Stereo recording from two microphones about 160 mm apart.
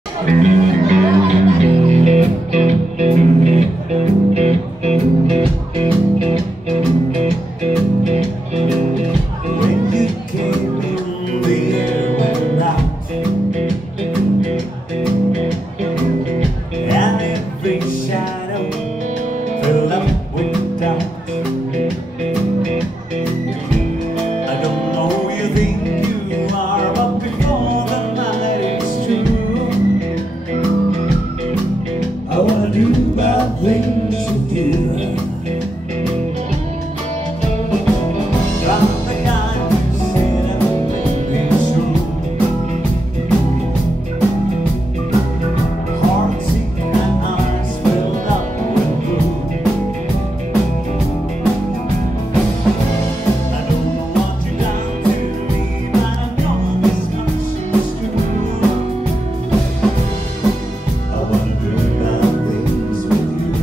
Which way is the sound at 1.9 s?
45° right (ahead or behind).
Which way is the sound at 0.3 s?
50° right (ahead or behind).